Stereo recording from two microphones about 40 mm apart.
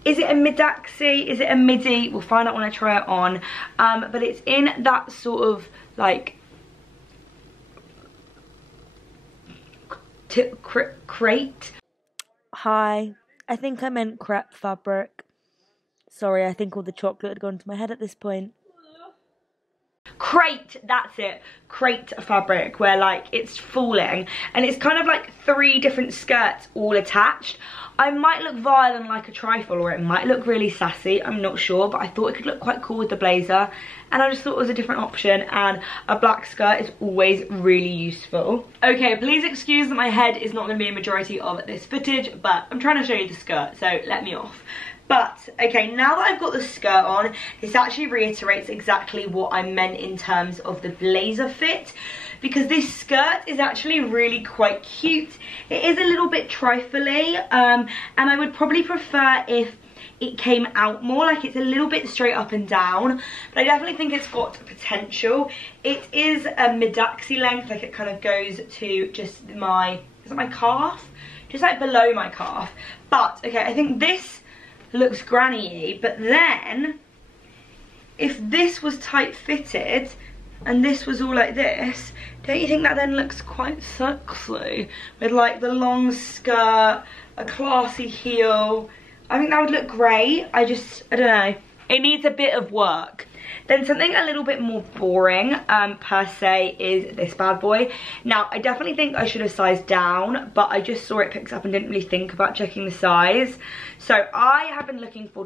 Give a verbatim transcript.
Is it a midaxi? Is it a midi? We'll find out when I try it on. Um, but it's in that sort of like t cr crate. Hi, I think I meant crepe fabric. Sorry, I think all the chocolate had gone to my head at this point. Crate, that's it, crate fabric, where like it's falling, and it's kind of like three different skirts all attached. I might look vile and like a trifle, or it might look really sassy, I'm not sure, but I thought it could look quite cool with the blazer, and I just thought it was a different option, and a black skirt is always really useful. Okay, please excuse that my head is not going to be a majority of this footage, but I'm trying to show you the skirt, so let me off. But, okay, now that I've got the skirt on, this actually reiterates exactly what I meant in terms of the blazer fit, because this skirt is actually really quite cute. It is a little bit trifly, um, and I would probably prefer if it came out more, like it's a little bit straight up and down, but I definitely think it's got potential. It is a midaxi length, like it kind of goes to just my, is it my calf? Just like below my calf. But, okay, I think this looks granny-y, but then if this was tight fitted and this was all like this, don't you think that then looks quite sexy with like the long skirt, a classy heel? I think that would look great. I just, I don't know, it needs a bit of work. Then something a little bit more boring um, per se is this bad boy. Now, I definitely think I should have sized down, but I just saw it picked up and didn't really think about checking the size. So I have been looking for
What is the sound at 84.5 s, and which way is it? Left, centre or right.
A woman's voice, left.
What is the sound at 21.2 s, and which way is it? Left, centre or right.
Speech, left.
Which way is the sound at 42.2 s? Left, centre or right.
Left.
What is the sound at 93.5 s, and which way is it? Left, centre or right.
A woman's voice, left.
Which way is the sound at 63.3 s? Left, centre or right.
Left.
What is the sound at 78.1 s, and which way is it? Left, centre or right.
Speech, left.